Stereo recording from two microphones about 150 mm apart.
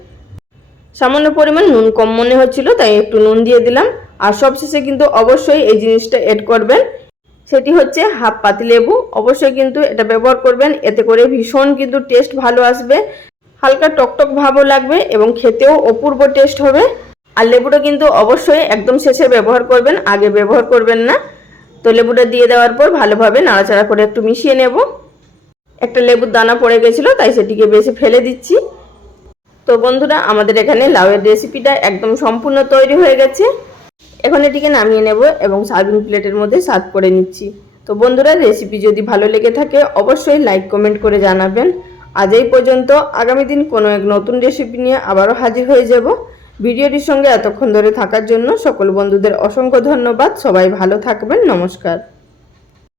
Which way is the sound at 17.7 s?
15° left (ahead or behind).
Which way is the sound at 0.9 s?
10° left (ahead or behind).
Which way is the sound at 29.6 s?
15° left (ahead or behind).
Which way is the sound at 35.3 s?
20° left (ahead or behind).